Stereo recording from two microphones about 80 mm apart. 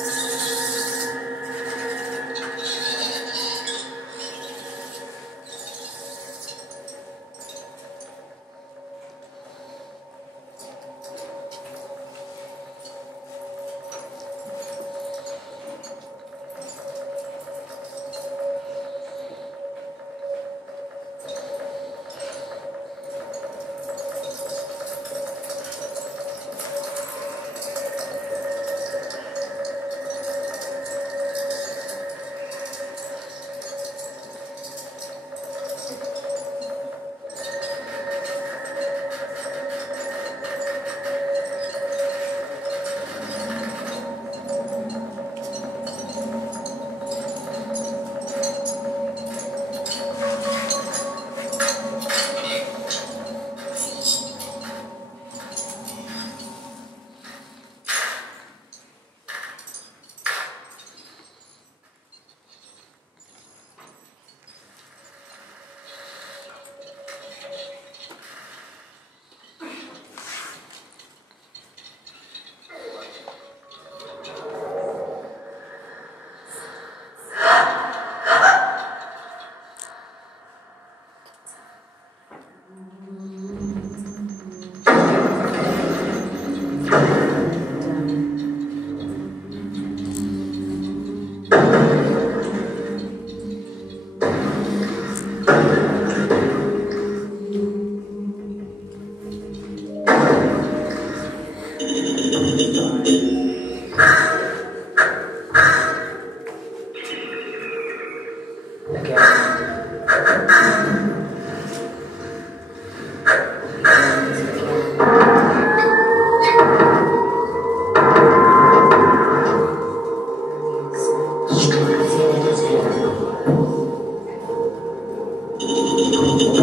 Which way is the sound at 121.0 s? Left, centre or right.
Centre.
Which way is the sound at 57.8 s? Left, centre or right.
Centre.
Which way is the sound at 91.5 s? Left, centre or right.
Centre.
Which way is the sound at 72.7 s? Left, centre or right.
Centre.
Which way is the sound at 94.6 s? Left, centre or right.
Centre.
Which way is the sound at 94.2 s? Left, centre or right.
Centre.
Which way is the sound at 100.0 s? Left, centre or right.
Centre.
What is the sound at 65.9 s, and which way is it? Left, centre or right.
Printer, centre.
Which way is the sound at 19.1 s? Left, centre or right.
Centre.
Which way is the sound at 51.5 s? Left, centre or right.
Centre.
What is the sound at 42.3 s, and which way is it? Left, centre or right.
Train, centre.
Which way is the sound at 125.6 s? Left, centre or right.
Centre.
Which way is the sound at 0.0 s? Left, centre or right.
Centre.